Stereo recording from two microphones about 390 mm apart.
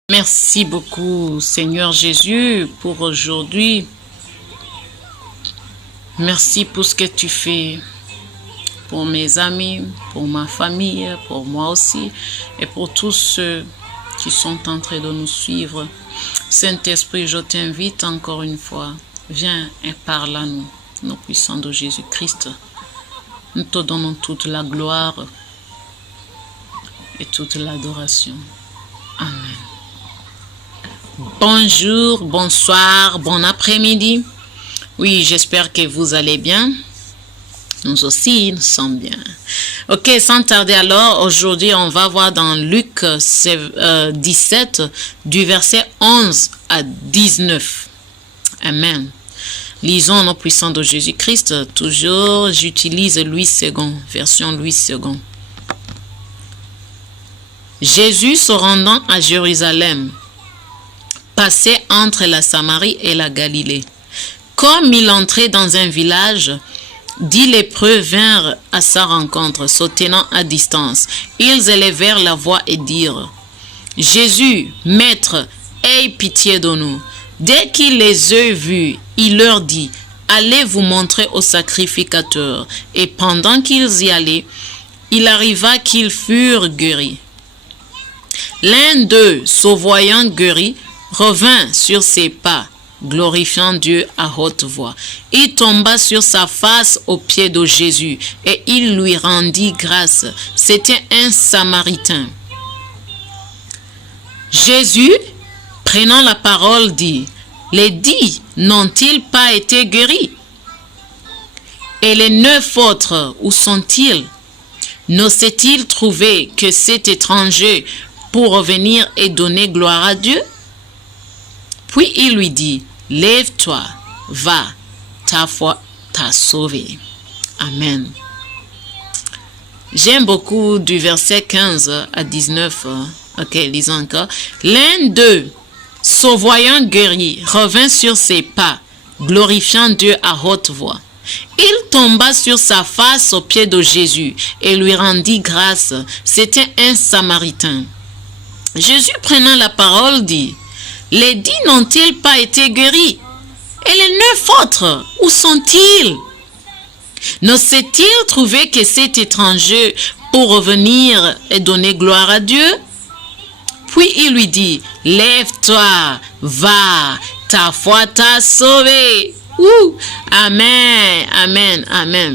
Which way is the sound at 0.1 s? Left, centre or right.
Centre.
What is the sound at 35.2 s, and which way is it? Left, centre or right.
Speech, centre.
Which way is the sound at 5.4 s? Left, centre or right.
Centre.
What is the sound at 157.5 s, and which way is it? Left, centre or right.
Speech, centre.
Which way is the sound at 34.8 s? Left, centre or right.
Centre.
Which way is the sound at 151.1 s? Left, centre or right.
Centre.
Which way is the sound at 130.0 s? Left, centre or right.
Centre.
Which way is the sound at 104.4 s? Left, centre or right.
Centre.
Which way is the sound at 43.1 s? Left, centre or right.
Centre.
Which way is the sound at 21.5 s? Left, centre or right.
Centre.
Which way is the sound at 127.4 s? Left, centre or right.
Centre.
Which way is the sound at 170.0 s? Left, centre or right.
Centre.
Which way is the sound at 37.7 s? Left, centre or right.
Centre.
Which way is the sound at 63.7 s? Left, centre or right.
Centre.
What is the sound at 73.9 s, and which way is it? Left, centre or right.
Speech, centre.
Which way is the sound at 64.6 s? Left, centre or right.
Centre.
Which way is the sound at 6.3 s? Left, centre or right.
Centre.